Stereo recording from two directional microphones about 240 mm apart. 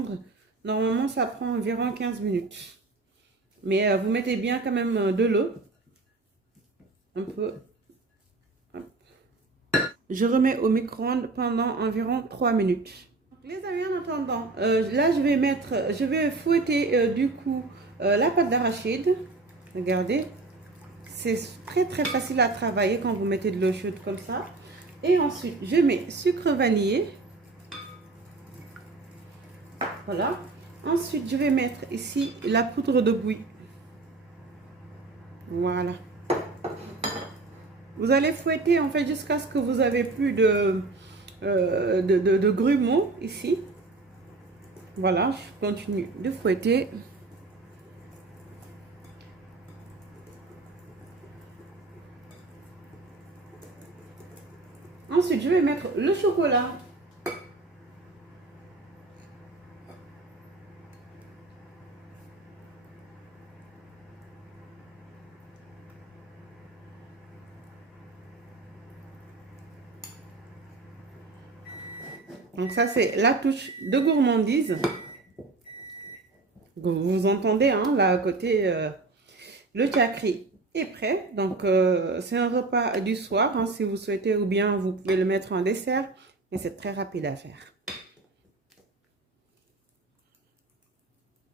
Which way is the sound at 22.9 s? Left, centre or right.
Right.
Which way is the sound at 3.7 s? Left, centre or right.
Right.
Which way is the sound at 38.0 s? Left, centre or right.
Right.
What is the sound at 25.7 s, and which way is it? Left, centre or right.
A woman's voice, right.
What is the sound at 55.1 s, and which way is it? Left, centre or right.
A woman's voice, right.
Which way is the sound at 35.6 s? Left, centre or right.
Right.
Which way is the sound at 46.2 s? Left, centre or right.
Right.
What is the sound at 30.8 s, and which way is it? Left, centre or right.
A woman's voice, right.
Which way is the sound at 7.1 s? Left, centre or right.
Right.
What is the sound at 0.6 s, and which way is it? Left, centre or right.
A woman's voice, right.